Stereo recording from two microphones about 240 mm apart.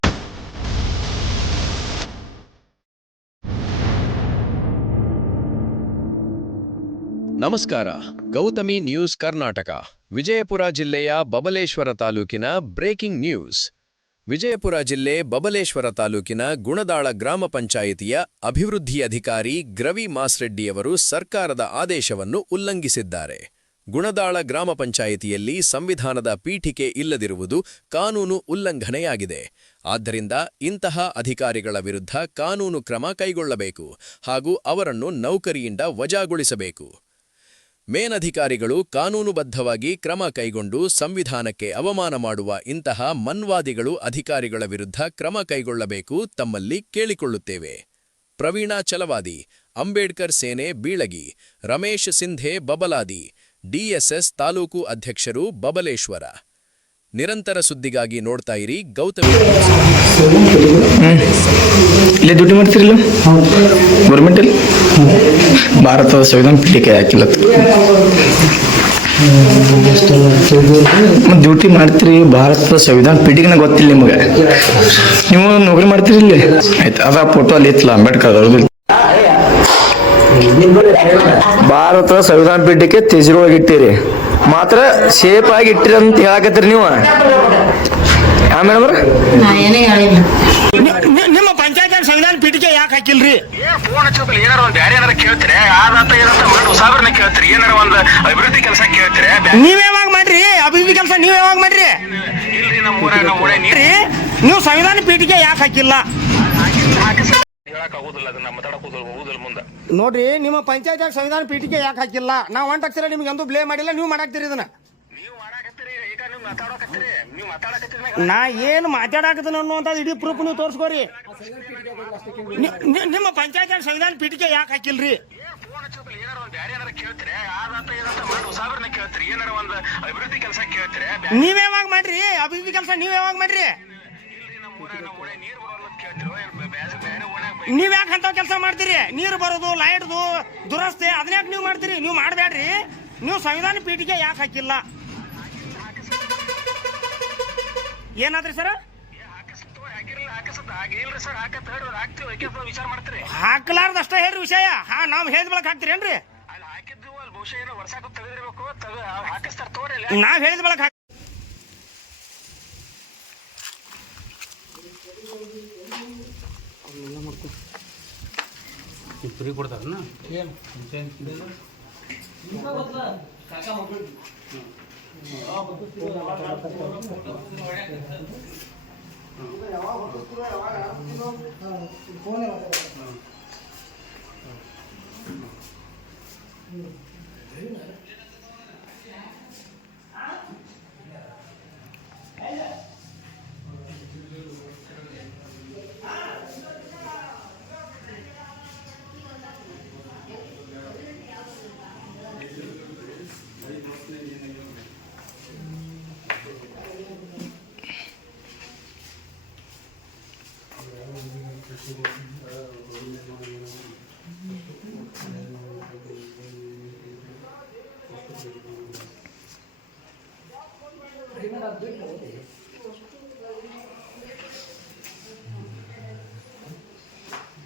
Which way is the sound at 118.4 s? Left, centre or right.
Centre.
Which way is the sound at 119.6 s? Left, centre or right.
Centre.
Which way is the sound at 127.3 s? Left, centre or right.
Centre.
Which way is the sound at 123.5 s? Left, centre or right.
Right.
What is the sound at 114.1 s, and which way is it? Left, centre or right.
A man's voice, centre.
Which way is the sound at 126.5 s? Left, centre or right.
Centre.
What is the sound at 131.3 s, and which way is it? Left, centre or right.
Speech, centre.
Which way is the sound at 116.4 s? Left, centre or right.
Centre.